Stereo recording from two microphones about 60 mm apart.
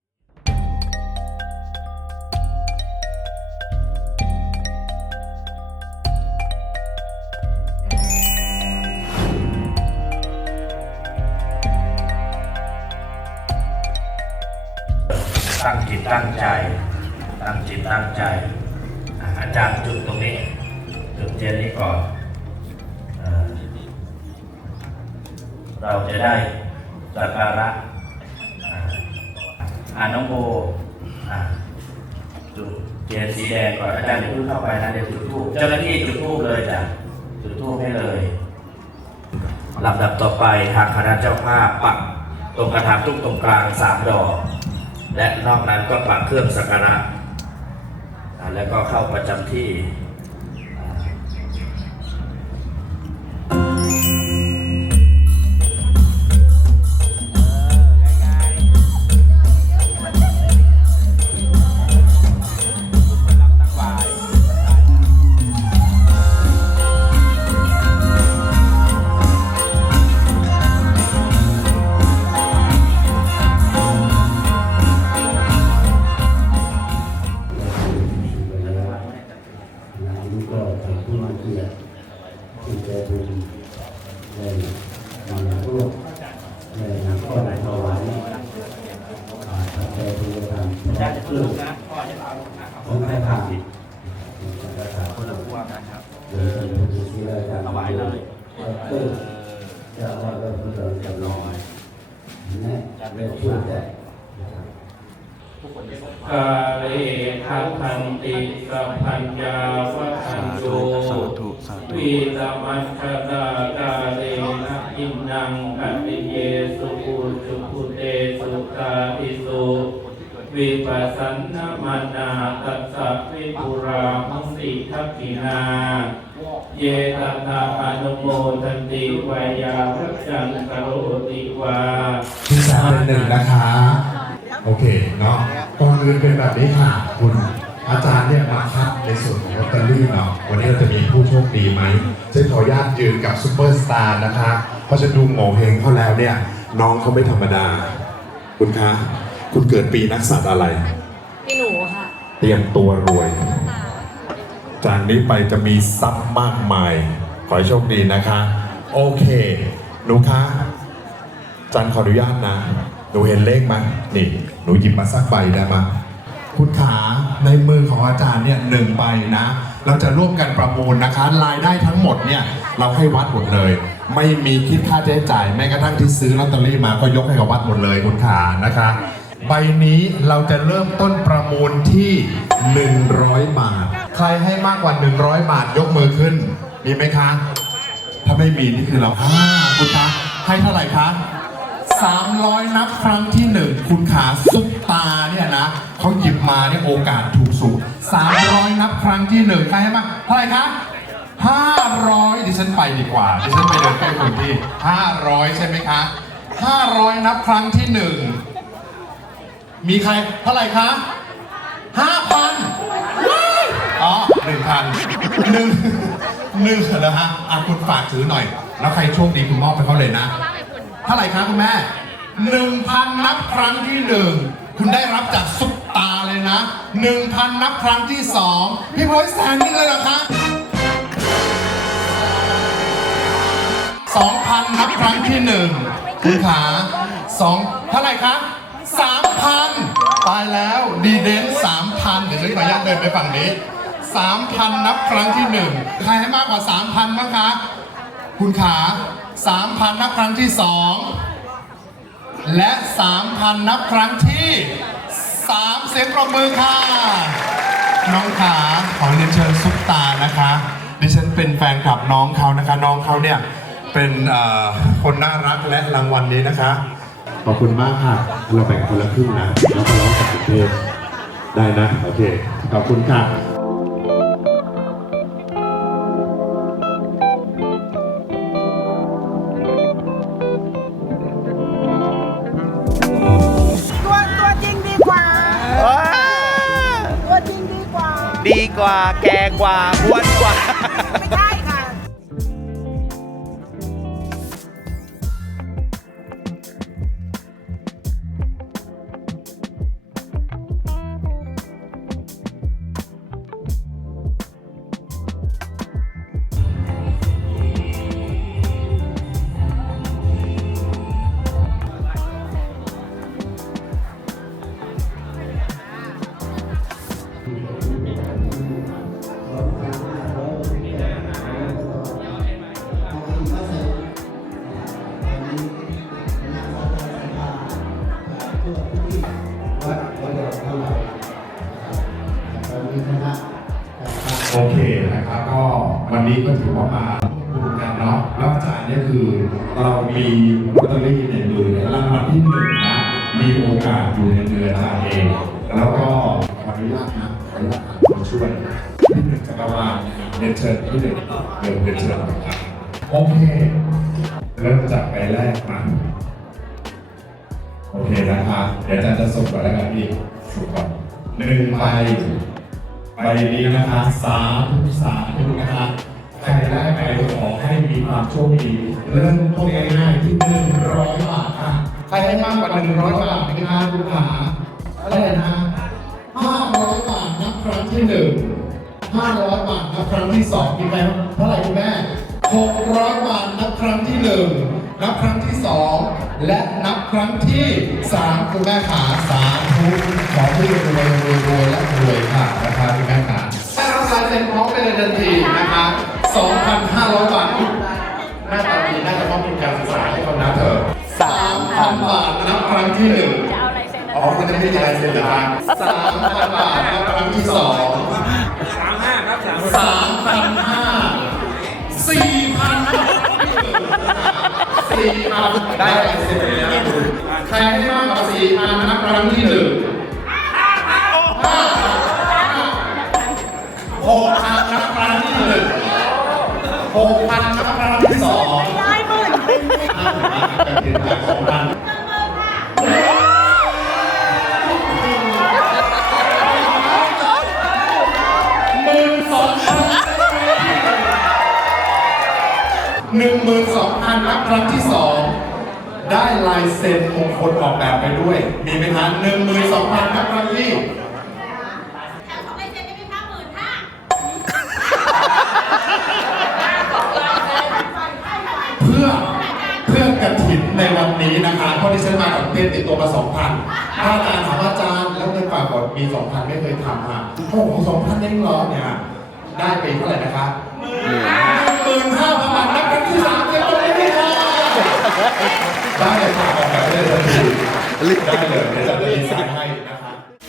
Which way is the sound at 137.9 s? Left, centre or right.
Left.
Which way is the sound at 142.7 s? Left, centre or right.
Left.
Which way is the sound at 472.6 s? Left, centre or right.
Centre.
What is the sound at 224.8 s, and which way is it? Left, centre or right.
Speech, right.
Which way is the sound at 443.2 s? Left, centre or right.
Centre.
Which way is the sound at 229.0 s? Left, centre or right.
Right.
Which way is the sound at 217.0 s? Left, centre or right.
Right.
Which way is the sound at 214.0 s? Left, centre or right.
Right.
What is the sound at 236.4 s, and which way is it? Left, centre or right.
Speech, centre.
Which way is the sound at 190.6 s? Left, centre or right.
Right.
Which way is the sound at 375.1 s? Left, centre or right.
Centre.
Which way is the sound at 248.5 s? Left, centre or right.
Right.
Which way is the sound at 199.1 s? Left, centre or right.
Right.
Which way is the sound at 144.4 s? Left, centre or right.
Centre.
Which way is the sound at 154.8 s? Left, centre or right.
Right.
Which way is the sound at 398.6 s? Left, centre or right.
Left.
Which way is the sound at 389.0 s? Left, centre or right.
Centre.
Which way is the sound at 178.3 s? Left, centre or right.
Left.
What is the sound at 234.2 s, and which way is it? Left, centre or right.
Speech, right.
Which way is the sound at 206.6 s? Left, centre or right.
Centre.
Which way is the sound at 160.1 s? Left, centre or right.
Right.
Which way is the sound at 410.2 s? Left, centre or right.
Left.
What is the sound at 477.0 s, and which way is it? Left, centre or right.
A man's voice, centre.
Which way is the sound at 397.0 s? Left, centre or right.
Centre.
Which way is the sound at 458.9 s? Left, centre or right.
Right.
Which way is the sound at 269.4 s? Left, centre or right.
Centre.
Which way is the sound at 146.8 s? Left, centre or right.
Left.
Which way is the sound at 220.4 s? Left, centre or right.
Right.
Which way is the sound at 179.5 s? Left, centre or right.
Left.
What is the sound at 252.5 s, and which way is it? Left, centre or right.
Speech, right.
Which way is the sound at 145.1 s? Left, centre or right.
Left.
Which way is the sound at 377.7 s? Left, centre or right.
Centre.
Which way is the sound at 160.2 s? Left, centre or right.
Right.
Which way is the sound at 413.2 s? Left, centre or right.
Left.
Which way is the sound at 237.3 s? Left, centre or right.
Right.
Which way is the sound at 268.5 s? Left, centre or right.
Left.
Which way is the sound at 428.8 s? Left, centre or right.
Centre.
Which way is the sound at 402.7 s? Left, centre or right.
Right.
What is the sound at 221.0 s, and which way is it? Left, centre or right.
A man's voice, right.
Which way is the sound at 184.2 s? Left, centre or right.
Right.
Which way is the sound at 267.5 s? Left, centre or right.
Left.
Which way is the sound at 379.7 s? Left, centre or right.
Centre.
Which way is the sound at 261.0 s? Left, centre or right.
Right.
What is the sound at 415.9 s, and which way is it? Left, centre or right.
A man's voice, centre.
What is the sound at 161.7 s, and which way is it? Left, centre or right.
A man's voice, right.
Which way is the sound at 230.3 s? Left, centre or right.
Centre.